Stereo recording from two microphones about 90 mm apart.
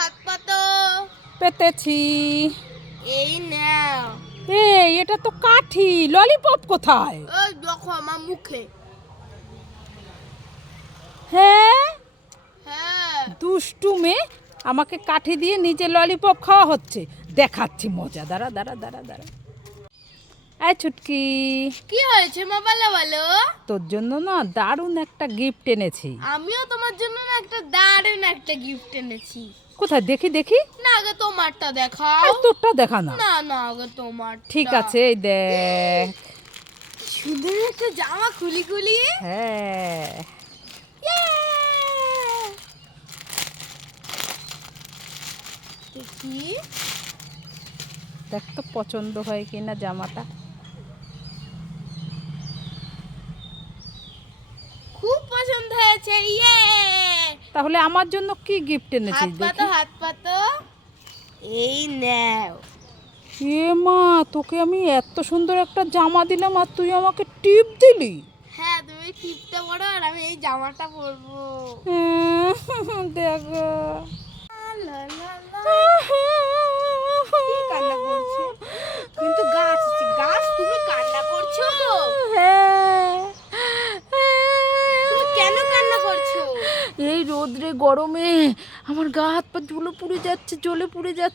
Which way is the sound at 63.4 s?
25° right (ahead or behind).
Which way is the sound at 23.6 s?
15° right (ahead or behind).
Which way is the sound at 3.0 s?
45° right (ahead or behind).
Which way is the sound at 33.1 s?
60° right (ahead or behind).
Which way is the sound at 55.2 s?
55° right (ahead or behind).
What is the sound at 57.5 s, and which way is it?
A woman's voice, 15° right (ahead or behind).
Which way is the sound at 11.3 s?
30° right (ahead or behind).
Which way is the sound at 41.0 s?
40° right (ahead or behind).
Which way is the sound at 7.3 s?
50° right (ahead or behind).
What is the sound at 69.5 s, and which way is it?
Speech, 55° right (ahead or behind).